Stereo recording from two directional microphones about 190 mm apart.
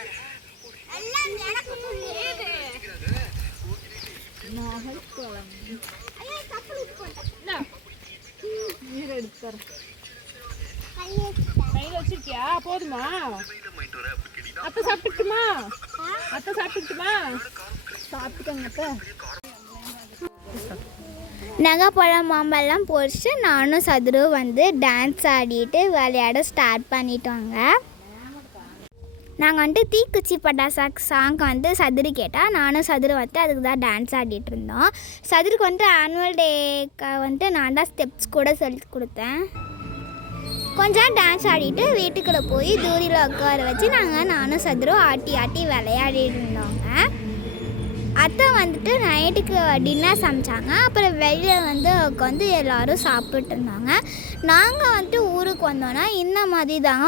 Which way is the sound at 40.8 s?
40° left (ahead or behind).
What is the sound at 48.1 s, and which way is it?
Speech, 50° left (ahead or behind).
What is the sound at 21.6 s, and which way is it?
A woman's voice, 45° left (ahead or behind).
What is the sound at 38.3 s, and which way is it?
A woman's voice, 40° left (ahead or behind).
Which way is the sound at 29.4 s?
45° left (ahead or behind).